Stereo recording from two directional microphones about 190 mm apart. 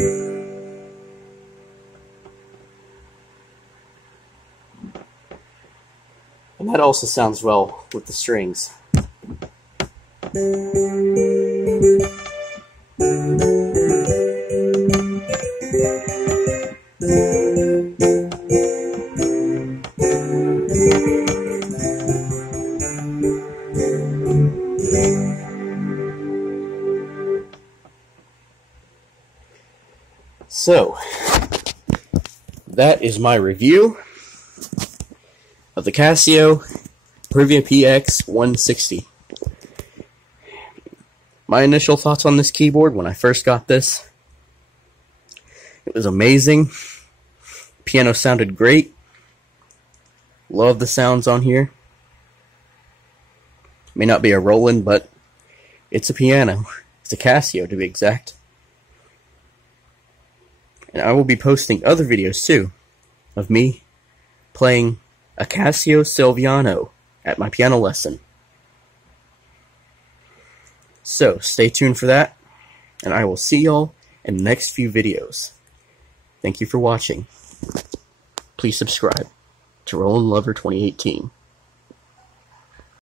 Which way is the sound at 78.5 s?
20° right (ahead or behind).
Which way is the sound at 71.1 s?
15° right (ahead or behind).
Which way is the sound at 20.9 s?
Centre (ahead or behind).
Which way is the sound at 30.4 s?
Centre (ahead or behind).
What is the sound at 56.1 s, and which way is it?
Speech, 5° right (ahead or behind).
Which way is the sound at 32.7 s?
35° right (ahead or behind).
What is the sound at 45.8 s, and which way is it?
Speech, 5° right (ahead or behind).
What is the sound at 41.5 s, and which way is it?
Speech, 10° right (ahead or behind).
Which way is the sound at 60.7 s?
15° right (ahead or behind).